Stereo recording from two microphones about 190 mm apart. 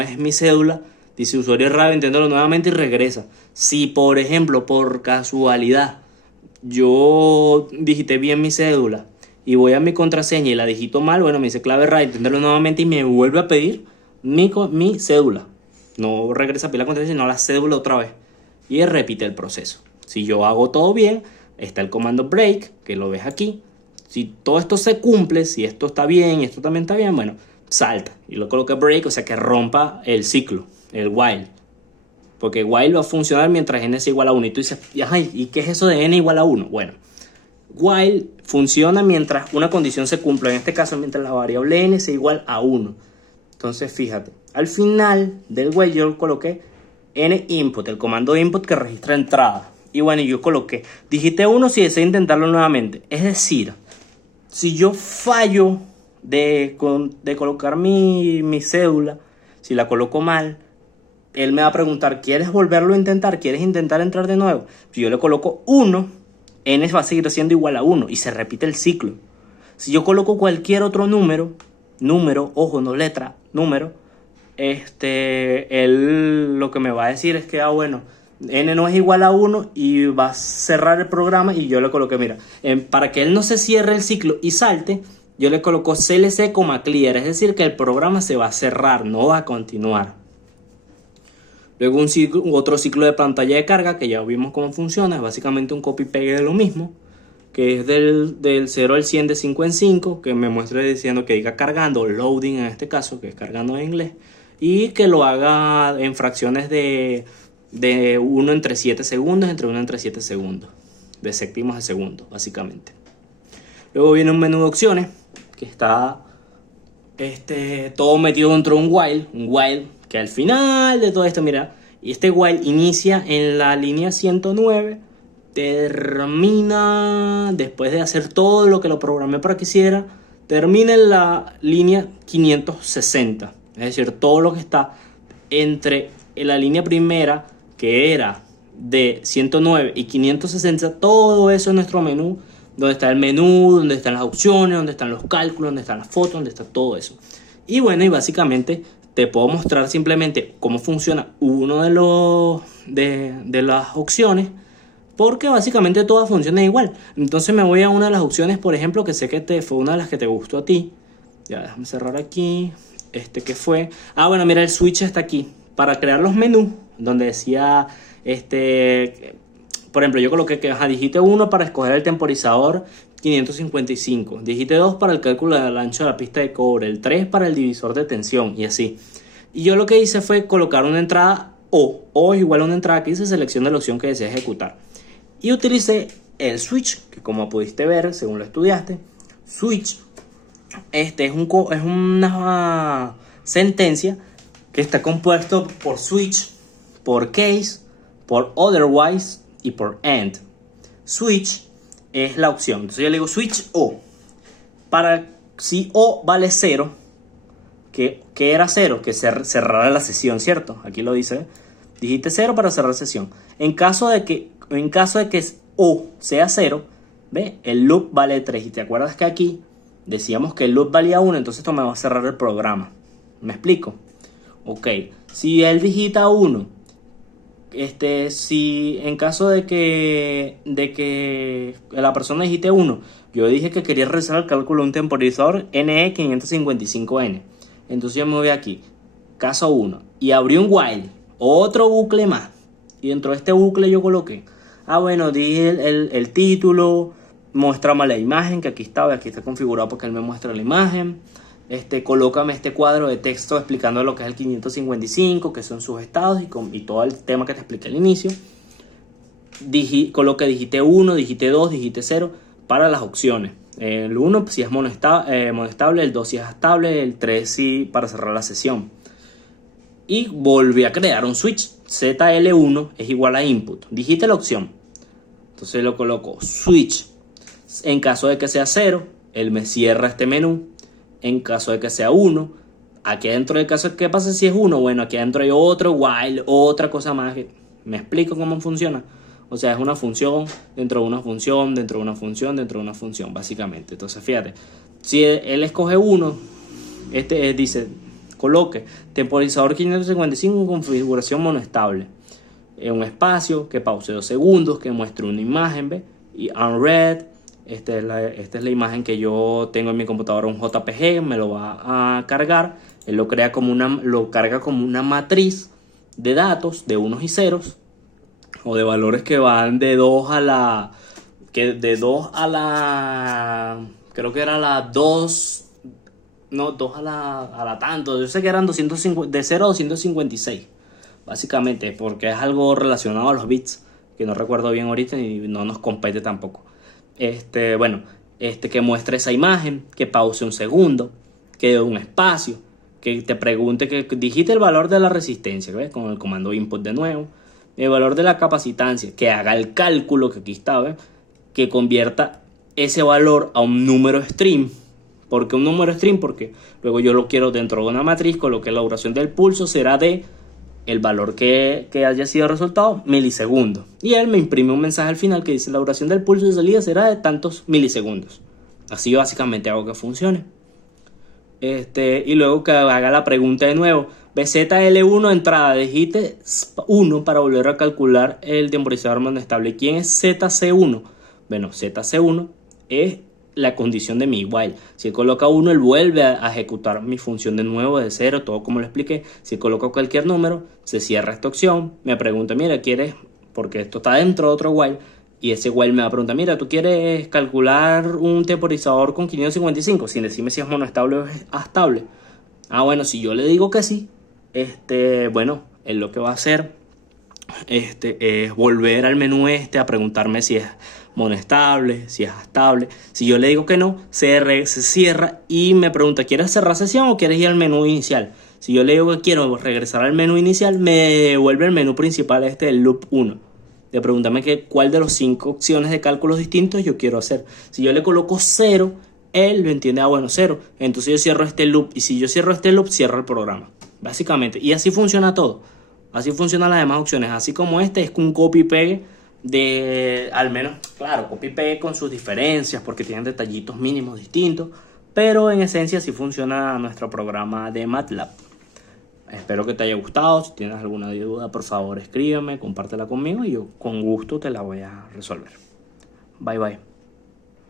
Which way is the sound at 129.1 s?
50° right (ahead or behind).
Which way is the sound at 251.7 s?
20° right (ahead or behind).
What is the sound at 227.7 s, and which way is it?
Speech, 25° right (ahead or behind).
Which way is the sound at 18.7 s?
40° right (ahead or behind).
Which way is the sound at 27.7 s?
35° right (ahead or behind).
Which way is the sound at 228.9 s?
25° right (ahead or behind).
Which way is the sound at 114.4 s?
40° right (ahead or behind).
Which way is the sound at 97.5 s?
30° right (ahead or behind).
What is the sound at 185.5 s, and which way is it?
Speech, 30° right (ahead or behind).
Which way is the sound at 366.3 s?
25° right (ahead or behind).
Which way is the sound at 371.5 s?
30° right (ahead or behind).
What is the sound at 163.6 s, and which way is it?
Speech, 40° right (ahead or behind).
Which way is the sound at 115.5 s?
25° right (ahead or behind).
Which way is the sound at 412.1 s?
45° right (ahead or behind).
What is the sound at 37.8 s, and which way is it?
Speech, 35° right (ahead or behind).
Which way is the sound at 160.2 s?
45° right (ahead or behind).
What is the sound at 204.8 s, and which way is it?
Speech, 10° right (ahead or behind).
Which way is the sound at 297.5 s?
25° right (ahead or behind).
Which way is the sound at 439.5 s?
25° right (ahead or behind).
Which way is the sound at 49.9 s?
5° left (ahead or behind).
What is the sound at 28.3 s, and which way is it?
Speech, 50° right (ahead or behind).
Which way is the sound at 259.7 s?
25° right (ahead or behind).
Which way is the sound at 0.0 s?
40° right (ahead or behind).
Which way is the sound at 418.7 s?
40° right (ahead or behind).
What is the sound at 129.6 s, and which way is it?
Speech, 35° right (ahead or behind).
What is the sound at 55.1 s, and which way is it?
Speech, centre (ahead or behind).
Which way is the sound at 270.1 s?
25° right (ahead or behind).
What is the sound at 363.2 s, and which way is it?
Speech, 15° right (ahead or behind).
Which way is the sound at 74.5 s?
5° left (ahead or behind).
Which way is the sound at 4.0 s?
55° right (ahead or behind).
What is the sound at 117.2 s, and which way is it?
Speech, 40° right (ahead or behind).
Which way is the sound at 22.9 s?
40° right (ahead or behind).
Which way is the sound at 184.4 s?
50° right (ahead or behind).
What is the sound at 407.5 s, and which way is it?
A man's voice, 60° right (ahead or behind).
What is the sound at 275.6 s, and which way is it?
Speech, 25° right (ahead or behind).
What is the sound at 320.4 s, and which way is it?
Speech, 25° right (ahead or behind).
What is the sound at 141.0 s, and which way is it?
Speech, 50° right (ahead or behind).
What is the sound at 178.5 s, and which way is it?
Speech, 35° right (ahead or behind).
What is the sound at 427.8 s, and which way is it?
Speech, 60° right (ahead or behind).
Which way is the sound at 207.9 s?
15° right (ahead or behind).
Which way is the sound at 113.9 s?
40° right (ahead or behind).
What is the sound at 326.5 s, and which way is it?
Speech, 25° right (ahead or behind).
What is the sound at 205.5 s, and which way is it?
Speech, 20° right (ahead or behind).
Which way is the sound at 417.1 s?
50° right (ahead or behind).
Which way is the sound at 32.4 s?
35° right (ahead or behind).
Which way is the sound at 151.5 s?
55° right (ahead or behind).